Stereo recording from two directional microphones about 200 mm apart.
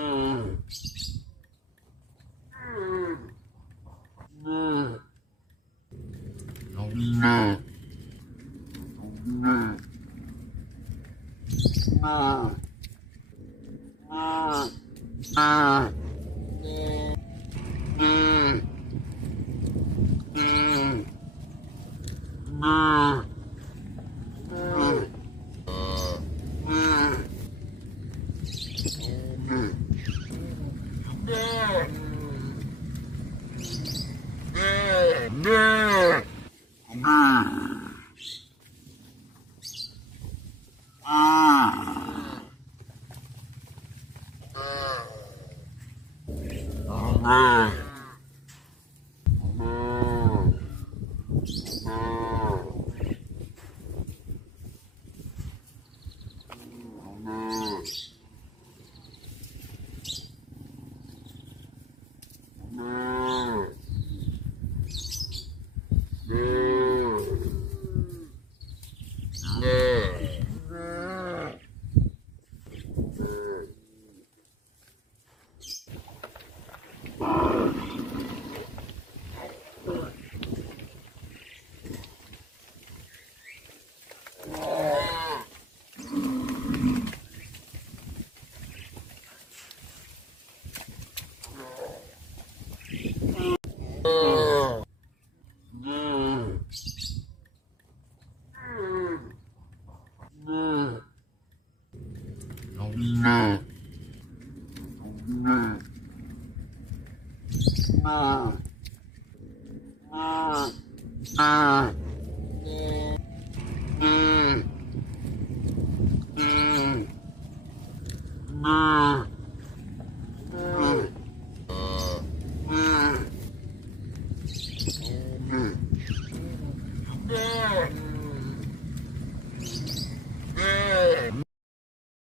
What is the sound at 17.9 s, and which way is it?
Cattle, 55° left (ahead or behind).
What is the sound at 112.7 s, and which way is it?
Music, 60° left (ahead or behind).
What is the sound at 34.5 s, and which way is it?
Sheep, 40° left (ahead or behind).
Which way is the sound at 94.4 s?
10° left (ahead or behind).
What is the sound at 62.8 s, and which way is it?
Cattle, 40° right (ahead or behind).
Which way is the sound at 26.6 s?
50° left (ahead or behind).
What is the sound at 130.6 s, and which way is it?
Sheep, 40° left (ahead or behind).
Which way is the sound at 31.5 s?
45° left (ahead or behind).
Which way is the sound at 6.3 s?
Centre (ahead or behind).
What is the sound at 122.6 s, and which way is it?
Moo, 50° left (ahead or behind).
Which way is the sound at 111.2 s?
Centre (ahead or behind).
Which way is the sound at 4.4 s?
50° right (ahead or behind).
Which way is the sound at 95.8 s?
45° right (ahead or behind).